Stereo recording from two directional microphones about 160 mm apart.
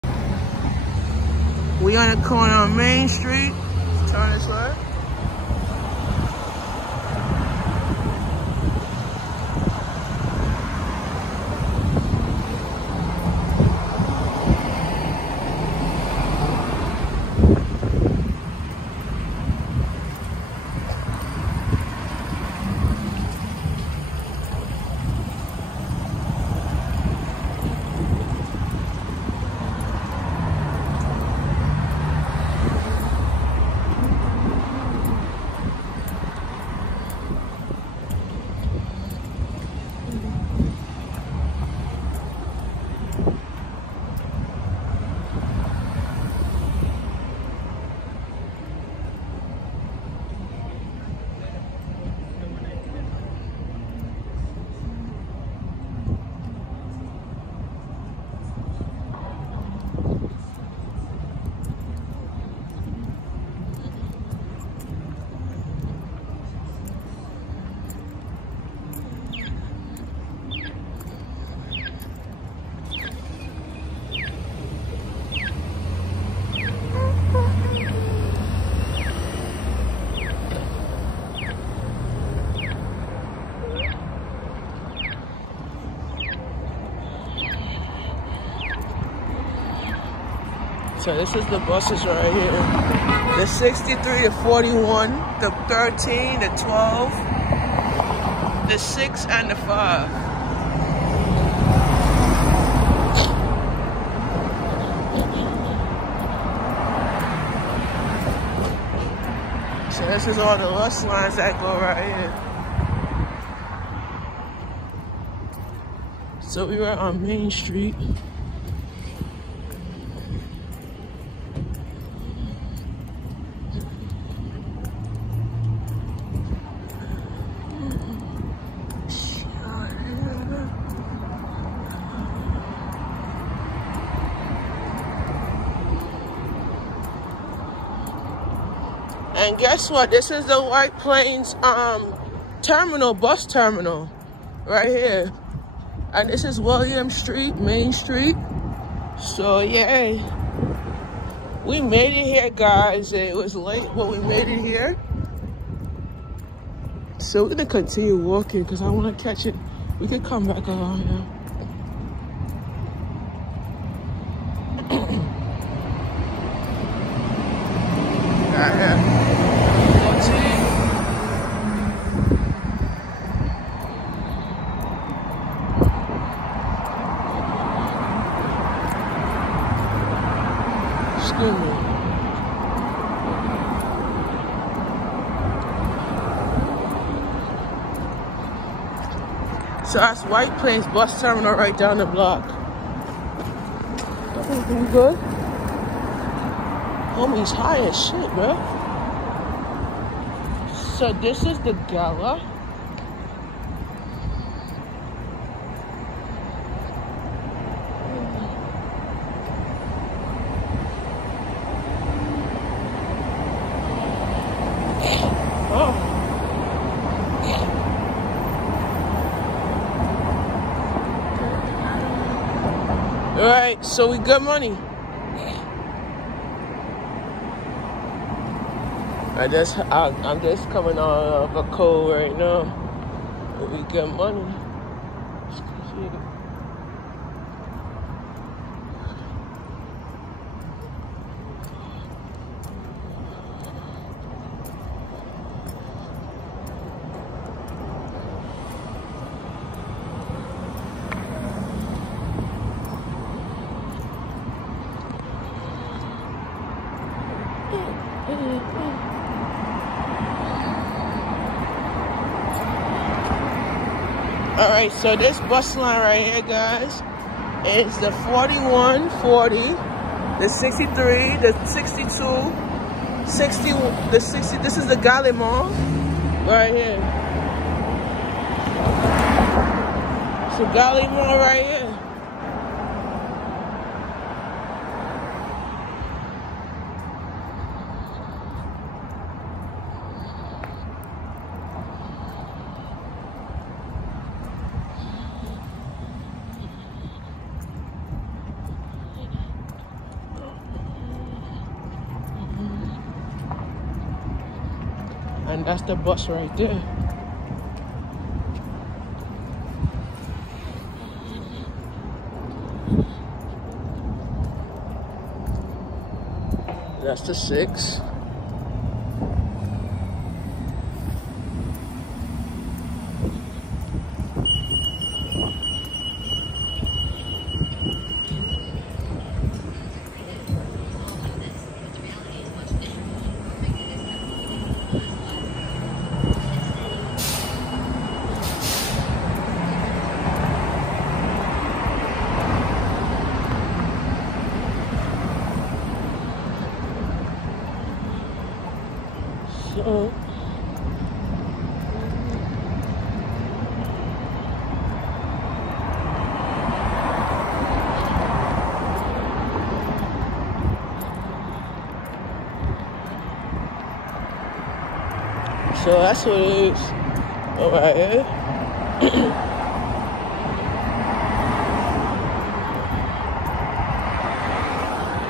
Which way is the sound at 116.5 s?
30° left (ahead or behind).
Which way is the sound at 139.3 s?
35° left (ahead or behind).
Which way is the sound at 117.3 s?
30° left (ahead or behind).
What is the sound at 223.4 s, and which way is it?
Speech, 30° left (ahead or behind).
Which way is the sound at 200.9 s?
40° left (ahead or behind).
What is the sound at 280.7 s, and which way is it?
Speech, 35° left (ahead or behind).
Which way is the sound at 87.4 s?
30° left (ahead or behind).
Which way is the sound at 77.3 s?
15° left (ahead or behind).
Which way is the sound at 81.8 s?
30° right (ahead or behind).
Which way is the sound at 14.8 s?
65° left (ahead or behind).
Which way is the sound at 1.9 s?
20° left (ahead or behind).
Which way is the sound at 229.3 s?
25° left (ahead or behind).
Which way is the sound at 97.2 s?
75° left (ahead or behind).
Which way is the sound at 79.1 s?
30° right (ahead or behind).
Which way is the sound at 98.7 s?
Centre (ahead or behind).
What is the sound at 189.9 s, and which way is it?
Speech, 20° left (ahead or behind).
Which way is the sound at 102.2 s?
25° right (ahead or behind).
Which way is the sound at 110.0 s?
20° left (ahead or behind).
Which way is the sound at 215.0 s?
35° left (ahead or behind).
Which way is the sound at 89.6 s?
30° left (ahead or behind).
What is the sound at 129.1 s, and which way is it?
Music, 20° left (ahead or behind).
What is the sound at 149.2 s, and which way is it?
Speech, 35° left (ahead or behind).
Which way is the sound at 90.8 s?
35° left (ahead or behind).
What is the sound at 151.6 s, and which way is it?
Speech, 30° left (ahead or behind).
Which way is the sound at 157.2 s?
25° left (ahead or behind).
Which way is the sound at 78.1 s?
30° right (ahead or behind).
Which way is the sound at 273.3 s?
20° left (ahead or behind).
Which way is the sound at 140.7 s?
25° left (ahead or behind).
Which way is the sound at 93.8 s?
15° left (ahead or behind).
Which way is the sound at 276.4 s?
35° left (ahead or behind).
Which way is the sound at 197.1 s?
30° left (ahead or behind).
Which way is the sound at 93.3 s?
20° left (ahead or behind).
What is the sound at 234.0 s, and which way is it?
Speech, 35° left (ahead or behind).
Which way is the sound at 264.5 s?
35° left (ahead or behind).